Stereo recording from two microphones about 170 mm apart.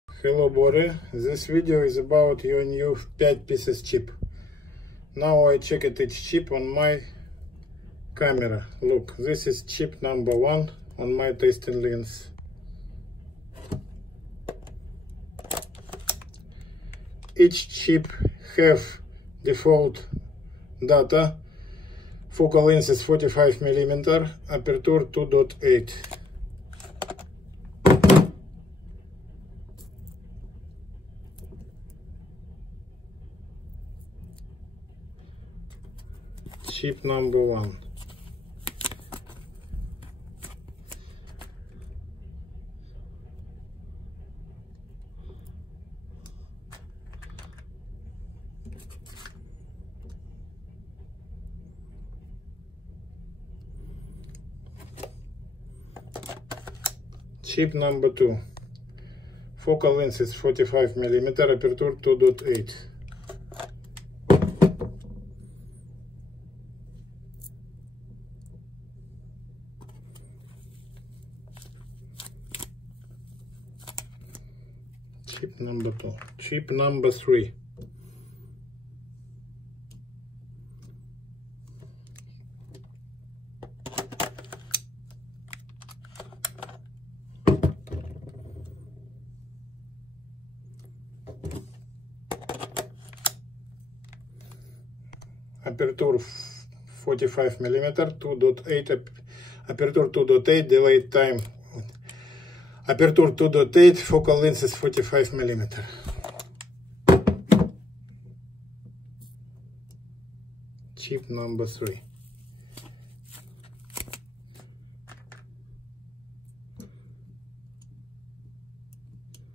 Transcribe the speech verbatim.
Hello Bore, this video is about your new five pieces chip. Now I checked each chip on my camera. Look, this is chip number one on my testing lens. Each chip have default data. Focal length is forty-five millimeter, aperture two point eight. Chip number one. Chip number two. Focal length is forty-five millimeter, aperture two point eight. Chip number two. Chip number three. Aperture forty-five millimeter, two point eight, aperture two point eight, delayed time. Aperture two point eight, focal length is forty-five millimeter. Chip number three.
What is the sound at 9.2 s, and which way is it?
Speech, 30° right (ahead or behind).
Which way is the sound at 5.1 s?
20° left (ahead or behind).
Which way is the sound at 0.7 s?
25° left (ahead or behind).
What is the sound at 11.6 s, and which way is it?
Speech, 25° left (ahead or behind).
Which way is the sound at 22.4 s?
50° right (ahead or behind).